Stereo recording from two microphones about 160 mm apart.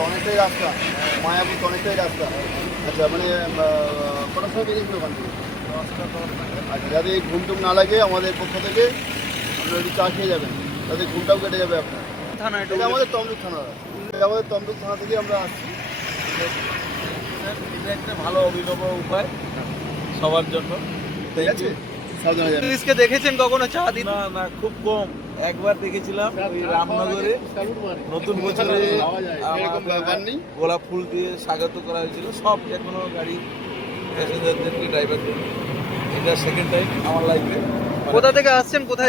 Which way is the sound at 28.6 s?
70° right (ahead or behind).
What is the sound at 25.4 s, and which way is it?
Speech, 50° right (ahead or behind).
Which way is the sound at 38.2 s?
10° left (ahead or behind).